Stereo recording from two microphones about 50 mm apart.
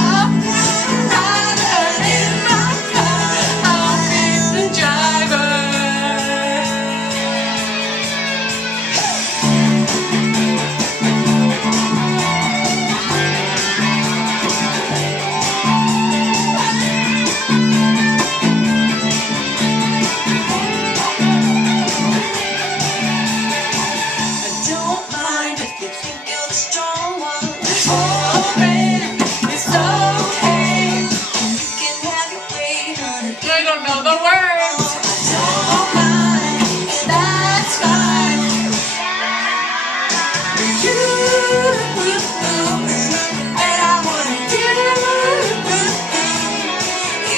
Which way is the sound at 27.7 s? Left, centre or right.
Centre.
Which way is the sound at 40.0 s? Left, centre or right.
Centre.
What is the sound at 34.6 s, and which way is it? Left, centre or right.
Music, centre.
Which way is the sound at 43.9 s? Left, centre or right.
Left.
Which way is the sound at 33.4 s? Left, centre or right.
Centre.